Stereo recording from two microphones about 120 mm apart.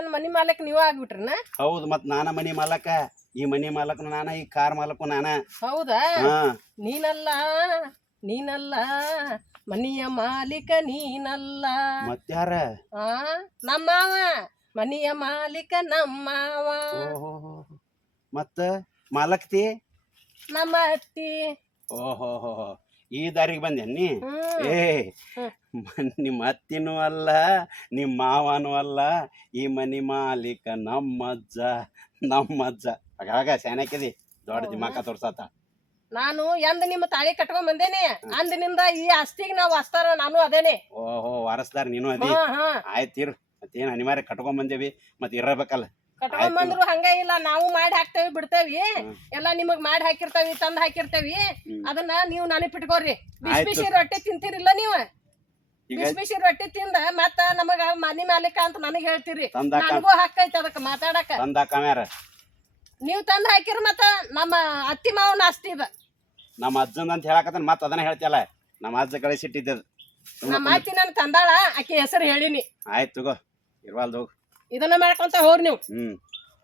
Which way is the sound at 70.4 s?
15° right (ahead or behind).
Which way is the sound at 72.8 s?
25° left (ahead or behind).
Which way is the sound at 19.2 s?
25° left (ahead or behind).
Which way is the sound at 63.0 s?
15° right (ahead or behind).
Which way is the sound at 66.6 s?
15° left (ahead or behind).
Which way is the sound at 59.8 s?
15° right (ahead or behind).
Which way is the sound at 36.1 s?
10° right (ahead or behind).